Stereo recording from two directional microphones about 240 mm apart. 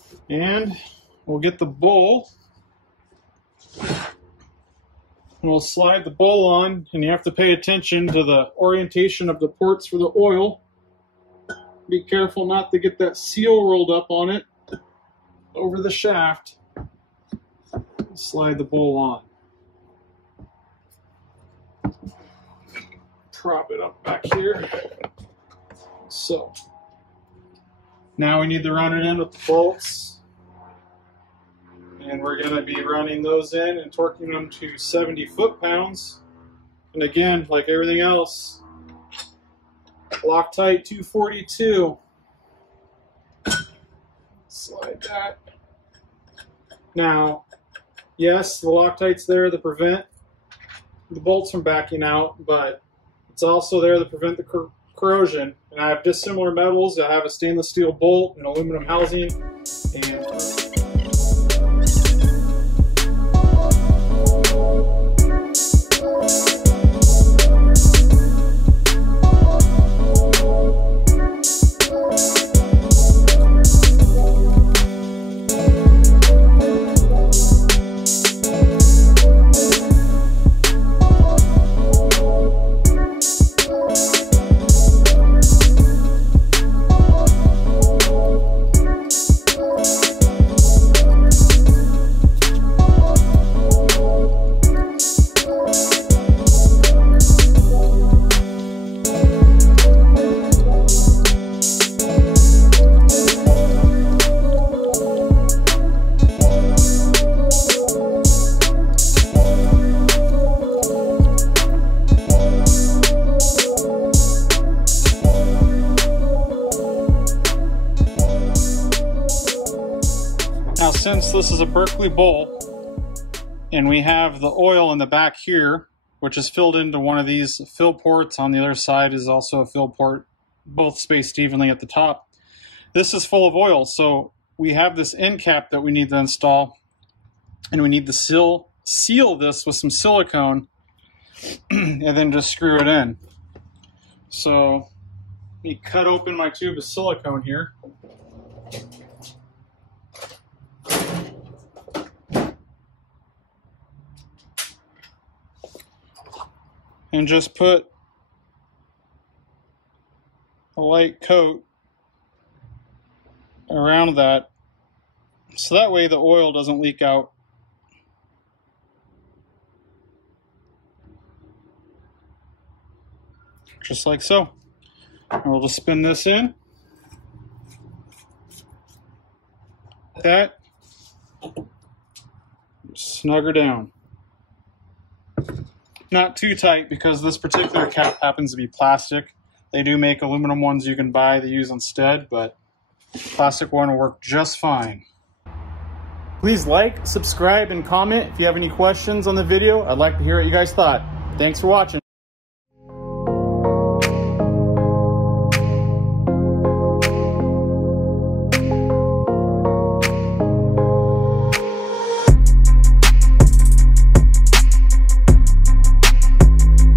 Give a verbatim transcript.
And we'll get the bowl. We'll slide the bowl on, and you have to pay attention to the orientation of the ports for the oil. Be careful not to get that seal rolled up on it over the shaft. Slide the bowl on. Prop it up back here. So now we need to run it in with the bolts. And we're going to be running those in and torquing them to seventy foot-pounds. And again, like everything else, Loctite two forty-two. Slide that. Now, yes, the Loctite's there to prevent the bolts from backing out, but it's also there to prevent the cor corrosion. And I have dissimilar metals. I have a stainless steel bolt, an aluminum housing, and since this is a Berkeley bowl and we have the oil in the back here, which is filled into one of these fill ports, on the other side is also a fill port, both spaced evenly at the top. This is full of oil, so we have this end cap that we need to install, and we need to seal, seal this with some silicone and then just screw it in. So let me cut open my tube of silicone here. And just put a light coat around that, so that way the oil doesn't leak out. Just like so. And we'll just spin this in. That. Snug her down. Not too tight, because this particular cap happens to be plastic. They do make aluminum ones you can buy to use instead, but plastic one will work just fine. Please like, subscribe, and comment if you have any questions on the video. I'd like to hear what you guys thought. Thanks for watching.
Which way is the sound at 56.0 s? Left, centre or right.
Centre.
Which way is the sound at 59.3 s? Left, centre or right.
Centre.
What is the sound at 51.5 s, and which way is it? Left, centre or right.
Speech, centre.